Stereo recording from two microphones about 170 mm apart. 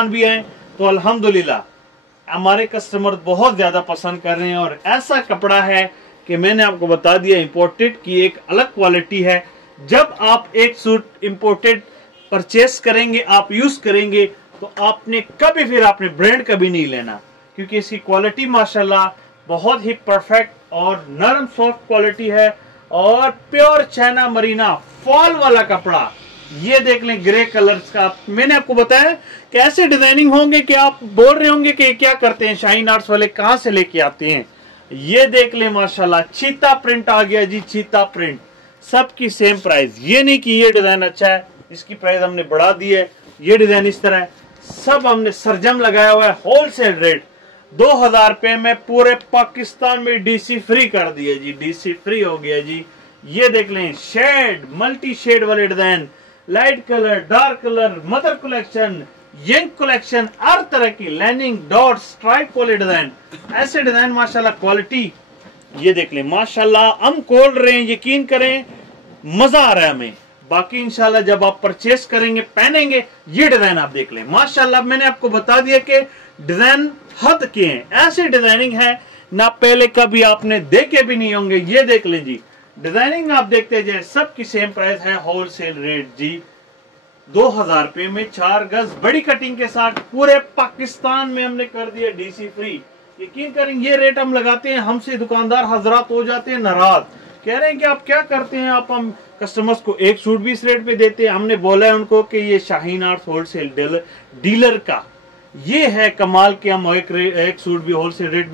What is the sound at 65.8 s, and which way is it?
Speech, 50° left (ahead or behind).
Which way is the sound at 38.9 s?
50° left (ahead or behind).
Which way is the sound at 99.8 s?
30° left (ahead or behind).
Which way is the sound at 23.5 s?
60° left (ahead or behind).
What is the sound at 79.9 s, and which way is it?
A man's voice, 50° left (ahead or behind).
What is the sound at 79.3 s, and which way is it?
Speech, 35° left (ahead or behind).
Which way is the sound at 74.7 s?
65° left (ahead or behind).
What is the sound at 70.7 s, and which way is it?
Speech, 65° left (ahead or behind).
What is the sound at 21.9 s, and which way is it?
Speech, 40° left (ahead or behind).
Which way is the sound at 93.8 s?
70° left (ahead or behind).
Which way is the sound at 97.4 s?
60° left (ahead or behind).